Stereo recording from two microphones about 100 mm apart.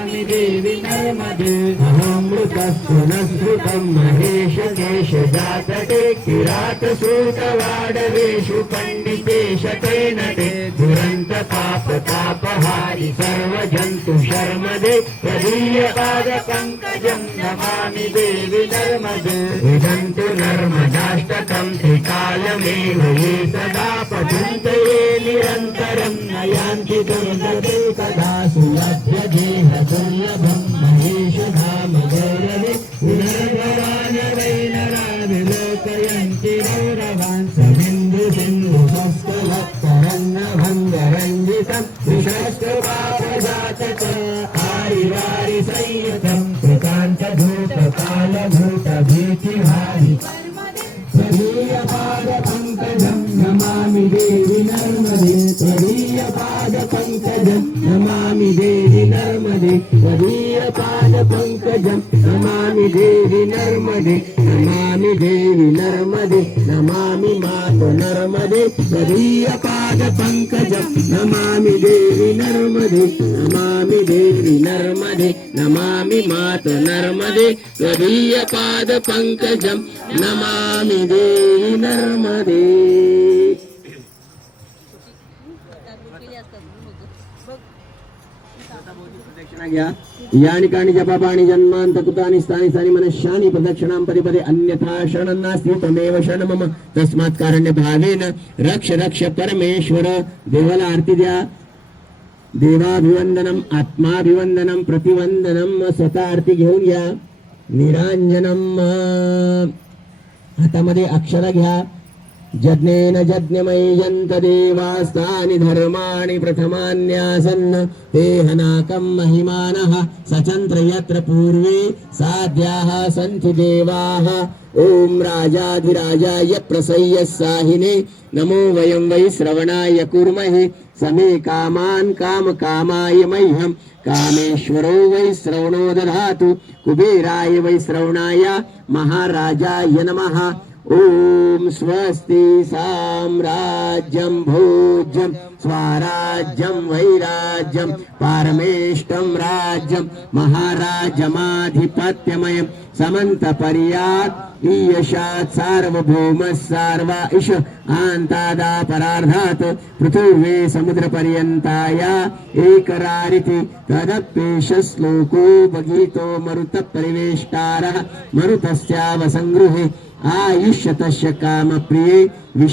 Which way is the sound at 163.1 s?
15° left (ahead or behind).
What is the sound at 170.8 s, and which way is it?
Mantra, 5° left (ahead or behind).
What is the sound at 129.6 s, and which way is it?
Mantra, centre (ahead or behind).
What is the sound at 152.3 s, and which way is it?
Mantra, centre (ahead or behind).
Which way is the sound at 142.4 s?
5° left (ahead or behind).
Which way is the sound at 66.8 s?
40° right (ahead or behind).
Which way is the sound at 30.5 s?
55° right (ahead or behind).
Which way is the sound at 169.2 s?
5° right (ahead or behind).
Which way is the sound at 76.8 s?
5° right (ahead or behind).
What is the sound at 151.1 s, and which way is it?
Mantra, 20° left (ahead or behind).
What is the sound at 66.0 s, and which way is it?
Music, 50° right (ahead or behind).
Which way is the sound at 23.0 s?
Centre (ahead or behind).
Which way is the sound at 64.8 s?
35° right (ahead or behind).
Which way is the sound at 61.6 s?
35° right (ahead or behind).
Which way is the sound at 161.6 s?
15° right (ahead or behind).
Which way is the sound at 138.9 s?
15° right (ahead or behind).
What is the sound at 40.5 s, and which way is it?
Music, 25° right (ahead or behind).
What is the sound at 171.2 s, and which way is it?
Speech, 15° left (ahead or behind).